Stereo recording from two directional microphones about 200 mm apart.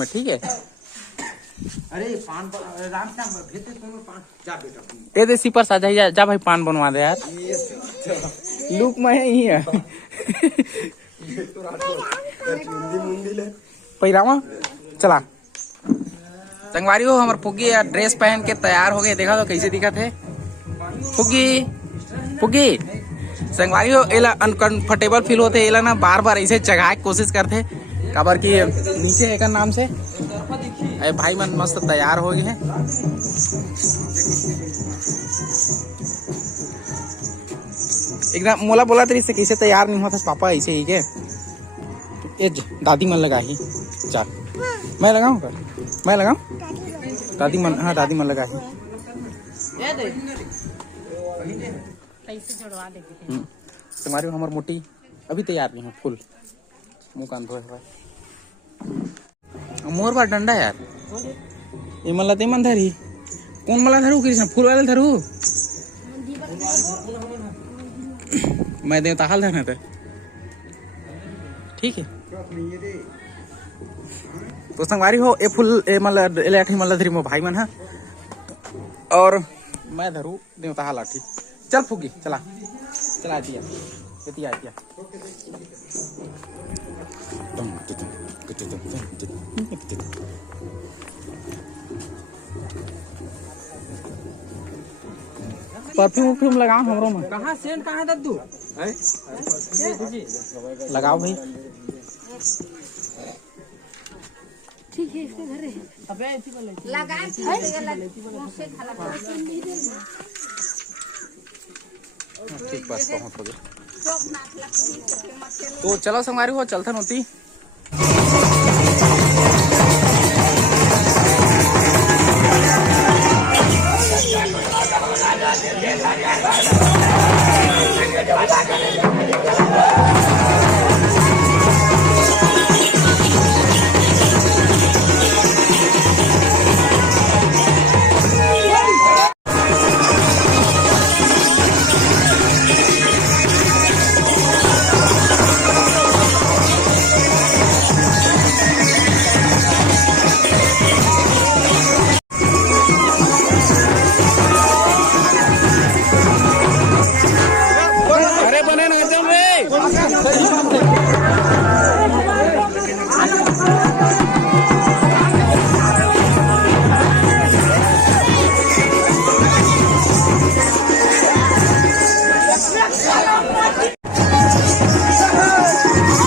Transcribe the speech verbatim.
ठीक है। अरे पान राम श्याम भेते कोनो पान जा बेटा ए दे सिपर सा जा जा भाई पान बनवा दे यार। लुक में ही है ये तो रातो मुंडी मुंडी ले पैरावा चला। संगवारी हो हमार फुग्गी यार ड्रेस पहन के तैयार हो गए, देखा तो कैसे दिखा थे फुग्गी फुग्गी। संगवारी हो एला अनकंफर्टेबल फील होते, एला ना बार बार ऐसे जगाए कोशिश करते काबर की नीचे एक नाम से। अरे भाई मन मस्त तैयार हो गए हैं। एकदम मोला बोला तेरी से कैसे तैयार नहीं हुआ था पापा ऐसे ही के एज दादी मन लगा ही चल मैं लगाऊं कर मैं लगाऊं दादी मन हाँ दादी मन लगा ही तुम्हारी हमार मोटी अभी तैयार नहीं है फुल मुँह कान धोए मोर बार डंडा यार ये मला ते मन धरी कौन मला धरू कृष्ण फूल वाले धरू मैं देवता हाल धरना तो ठीक है। तो संगवारी हो ए फूल ए मला लाठी मला धरी मो भाई मन है और मैं धरू देवता हाल लाठी। चल फुगी चला चला दिया दिया दिया परफ्यूम उफ्यूम लगाओ हमरो में। कहाँ सेंट कहाँ है दद्दू लगाओ भाई ठीक है इसके घर है अबे ऐसी वाला लगा से खाला ठीक बस पहुंच हो गए। तो चलो संगवारी हो चलता होती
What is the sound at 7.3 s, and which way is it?
Speech, 55° left (ahead or behind).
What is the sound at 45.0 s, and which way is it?
Speech, 25° right (ahead or behind).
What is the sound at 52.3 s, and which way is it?
A woman's voice, 5° right (ahead or behind).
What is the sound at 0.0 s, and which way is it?
Speech, 20° left (ahead or behind).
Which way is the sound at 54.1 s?
10° left (ahead or behind).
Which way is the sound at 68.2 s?
50° right (ahead or behind).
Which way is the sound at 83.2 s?
30° right (ahead or behind).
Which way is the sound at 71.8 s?
25° right (ahead or behind).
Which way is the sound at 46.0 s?
15° right (ahead or behind).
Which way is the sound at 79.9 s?
25° right (ahead or behind).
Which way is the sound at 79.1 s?
5° right (ahead or behind).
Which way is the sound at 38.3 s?
Centre (ahead or behind).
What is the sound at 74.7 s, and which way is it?
A man's voice, 15° right (ahead or behind).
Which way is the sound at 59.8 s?
20° right (ahead or behind).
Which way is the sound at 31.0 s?
20° right (ahead or behind).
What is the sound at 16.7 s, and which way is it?
Speech, centre (ahead or behind).